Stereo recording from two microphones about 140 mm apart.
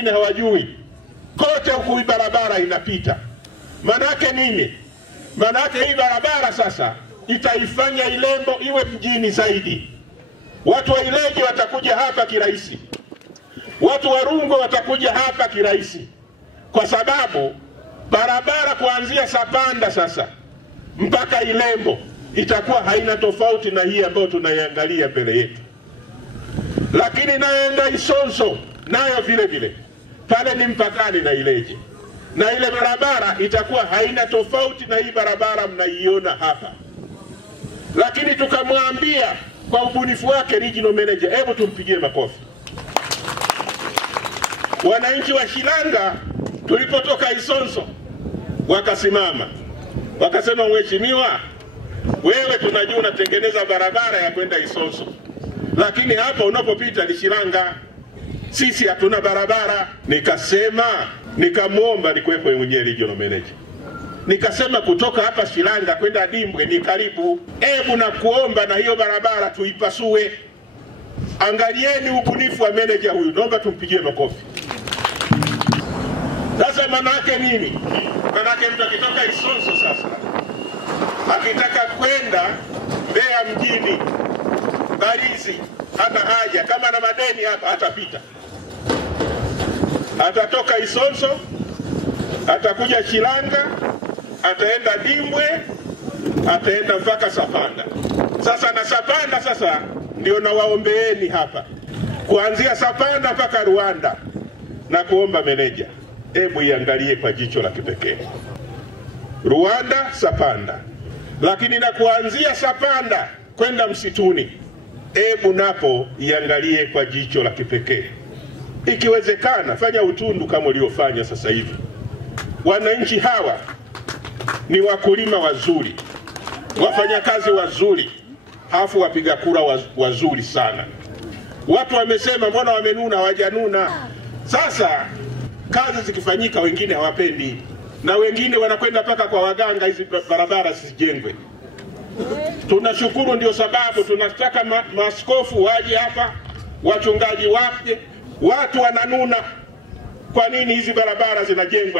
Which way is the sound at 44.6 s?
30° right (ahead or behind).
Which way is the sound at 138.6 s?
25° right (ahead or behind).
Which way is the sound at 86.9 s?
30° right (ahead or behind).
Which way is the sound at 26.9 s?
30° right (ahead or behind).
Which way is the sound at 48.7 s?
25° right (ahead or behind).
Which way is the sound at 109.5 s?
25° right (ahead or behind).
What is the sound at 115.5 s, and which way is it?
A man's voice, 25° right (ahead or behind).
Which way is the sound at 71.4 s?
30° right (ahead or behind).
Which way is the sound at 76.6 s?
25° right (ahead or behind).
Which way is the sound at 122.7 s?
25° right (ahead or behind).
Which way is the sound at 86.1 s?
30° right (ahead or behind).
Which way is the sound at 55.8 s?
30° right (ahead or behind).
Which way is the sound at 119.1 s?
25° right (ahead or behind).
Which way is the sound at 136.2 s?
25° right (ahead or behind).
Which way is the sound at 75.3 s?
30° right (ahead or behind).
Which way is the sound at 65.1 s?
25° right (ahead or behind).